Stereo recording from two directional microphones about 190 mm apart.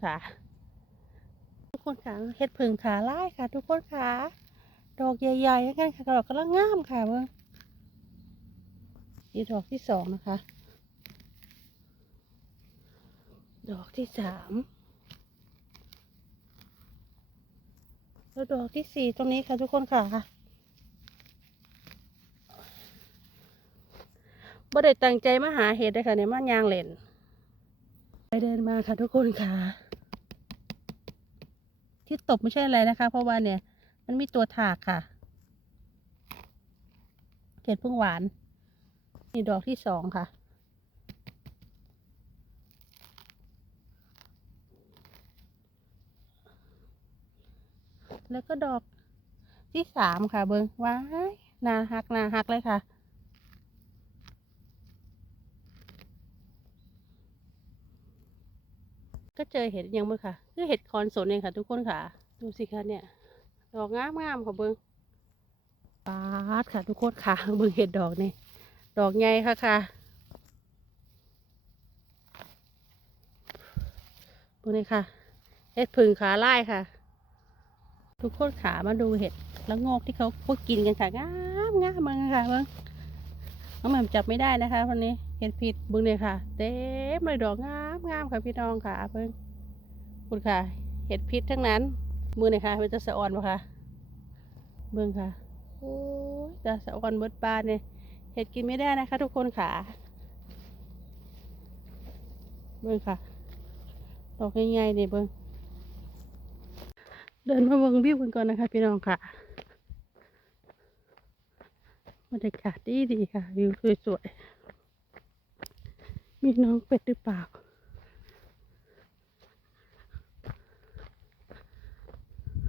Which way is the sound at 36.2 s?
40° right (ahead or behind).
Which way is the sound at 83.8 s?
20° right (ahead or behind).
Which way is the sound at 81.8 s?
20° right (ahead or behind).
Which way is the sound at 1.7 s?
10° right (ahead or behind).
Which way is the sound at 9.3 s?
20° right (ahead or behind).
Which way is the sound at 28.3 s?
20° right (ahead or behind).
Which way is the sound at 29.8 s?
45° right (ahead or behind).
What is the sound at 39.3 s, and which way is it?
A woman's voice, 10° right (ahead or behind).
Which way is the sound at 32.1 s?
15° right (ahead or behind).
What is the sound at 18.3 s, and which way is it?
Speech, 15° right (ahead or behind).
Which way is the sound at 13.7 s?
15° right (ahead or behind).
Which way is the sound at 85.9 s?
5° right (ahead or behind).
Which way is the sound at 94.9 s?
15° right (ahead or behind).